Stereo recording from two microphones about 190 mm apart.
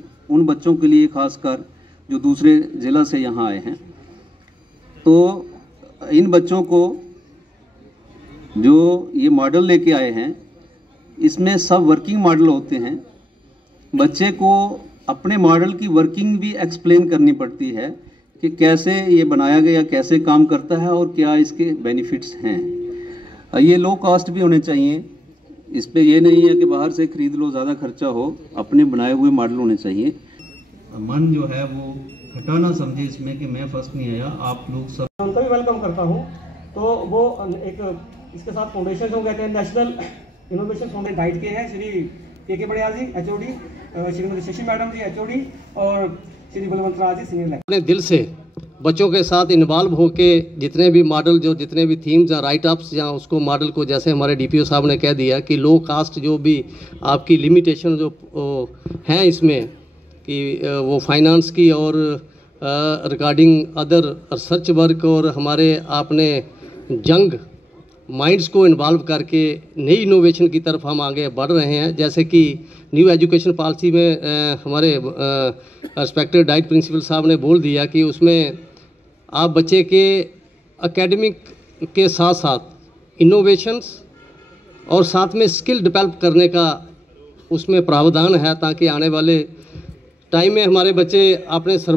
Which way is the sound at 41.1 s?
60° right (ahead or behind).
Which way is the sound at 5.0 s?
25° right (ahead or behind).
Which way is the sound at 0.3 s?
25° right (ahead or behind).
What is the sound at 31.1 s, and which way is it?
A man's voice, 45° right (ahead or behind).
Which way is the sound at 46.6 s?
55° right (ahead or behind).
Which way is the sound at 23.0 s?
25° right (ahead or behind).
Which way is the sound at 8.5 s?
25° right (ahead or behind).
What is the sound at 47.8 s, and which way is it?
A man's voice, 5° right (ahead or behind).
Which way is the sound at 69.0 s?
5° right (ahead or behind).